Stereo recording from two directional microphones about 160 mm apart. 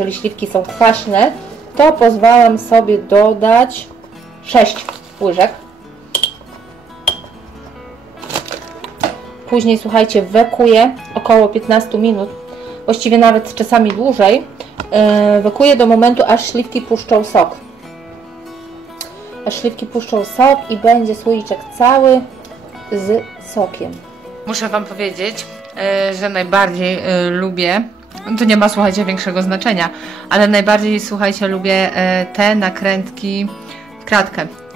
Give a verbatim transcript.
Jeżeli śliwki są kwaśne, to pozwalam sobie dodać sześć łyżek. Później, słuchajcie, wekuję około piętnaście minut, właściwie nawet czasami dłużej. Wekuję do momentu, aż śliwki puszczą sok. Aż śliwki puszczą sok i będzie słoiczek cały z sokiem. Muszę Wam powiedzieć, że najbardziej lubię, to nie ma, słuchajcie, większego znaczenia, ale najbardziej, słuchajcie, lubię te nakrętki w kratkę.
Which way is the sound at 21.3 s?
15° left (ahead or behind).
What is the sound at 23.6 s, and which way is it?
Speech, 20° left (ahead or behind).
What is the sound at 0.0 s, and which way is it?
Speech, 10° left (ahead or behind).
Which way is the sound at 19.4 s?
15° left (ahead or behind).